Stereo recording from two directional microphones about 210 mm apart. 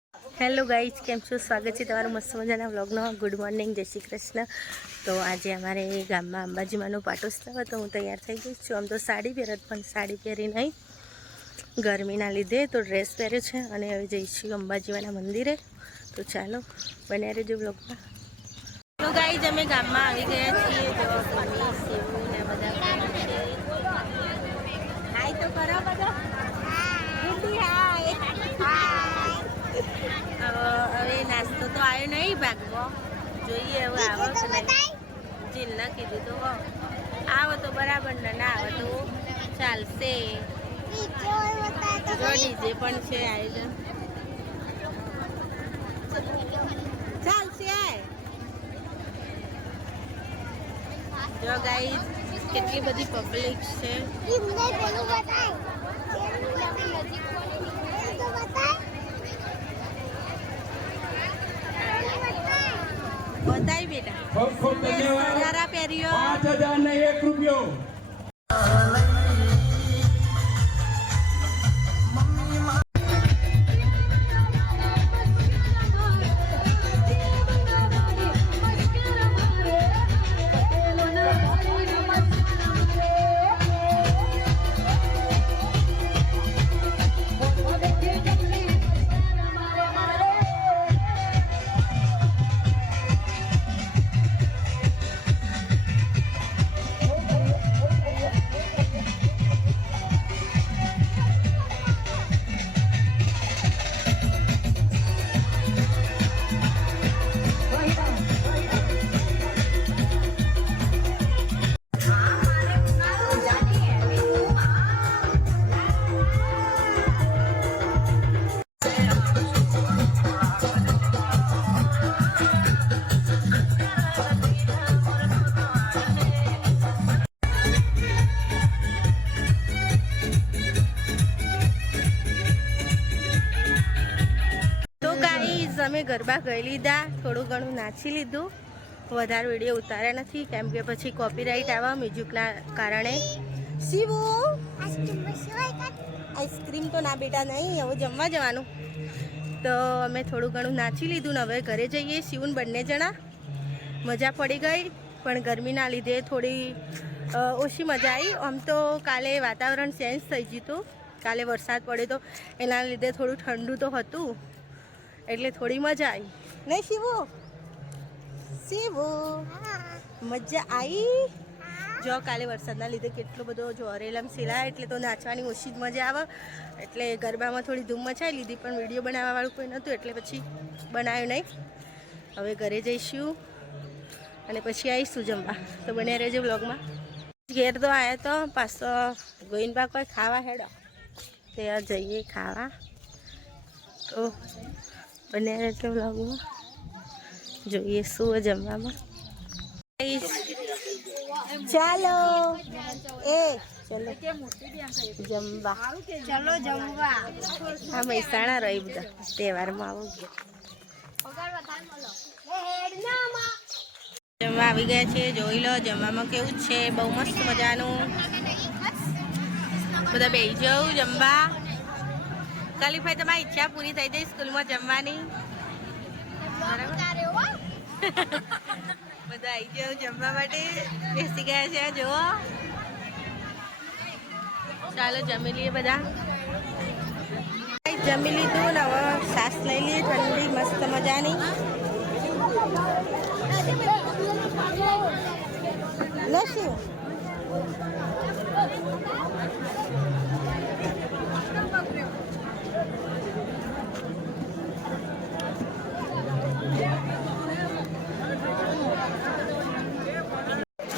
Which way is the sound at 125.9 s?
55° right (ahead or behind).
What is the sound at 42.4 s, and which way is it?
Speech, 45° right (ahead or behind).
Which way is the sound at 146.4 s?
10° left (ahead or behind).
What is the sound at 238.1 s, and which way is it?
Speech, 5° right (ahead or behind).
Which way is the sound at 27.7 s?
20° left (ahead or behind).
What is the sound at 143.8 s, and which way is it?
A woman's voice, 15° left (ahead or behind).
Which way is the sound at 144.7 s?
10° right (ahead or behind).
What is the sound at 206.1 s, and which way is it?
A woman's voice, 35° right (ahead or behind).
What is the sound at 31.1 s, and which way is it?
Speech, 10° left (ahead or behind).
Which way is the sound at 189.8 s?
10° left (ahead or behind).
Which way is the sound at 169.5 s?
10° right (ahead or behind).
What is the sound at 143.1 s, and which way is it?
A woman's voice, 25° right (ahead or behind).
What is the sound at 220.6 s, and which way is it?
Speech, 20° left (ahead or behind).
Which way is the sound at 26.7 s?
5° left (ahead or behind).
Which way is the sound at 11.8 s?
5° right (ahead or behind).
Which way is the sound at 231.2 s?
Centre (ahead or behind).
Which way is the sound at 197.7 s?
Centre (ahead or behind).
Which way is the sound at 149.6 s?
5° right (ahead or behind).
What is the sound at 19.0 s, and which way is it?
Speech, centre (ahead or behind).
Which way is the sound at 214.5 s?
Centre (ahead or behind).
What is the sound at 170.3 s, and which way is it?
Speech, 10° left (ahead or behind).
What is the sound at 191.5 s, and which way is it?
Speech, centre (ahead or behind).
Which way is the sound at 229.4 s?
5° right (ahead or behind).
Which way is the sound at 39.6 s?
5° right (ahead or behind).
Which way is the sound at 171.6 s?
10° right (ahead or behind).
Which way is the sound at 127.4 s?
50° right (ahead or behind).